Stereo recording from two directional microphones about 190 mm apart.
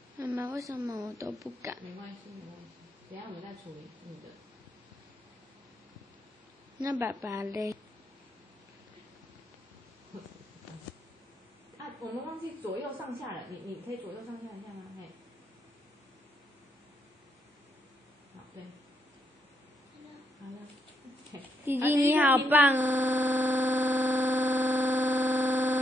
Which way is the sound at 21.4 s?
10° right (ahead or behind).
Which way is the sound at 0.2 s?
10° right (ahead or behind).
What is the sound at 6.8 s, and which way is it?
A woman's voice, 15° right (ahead or behind).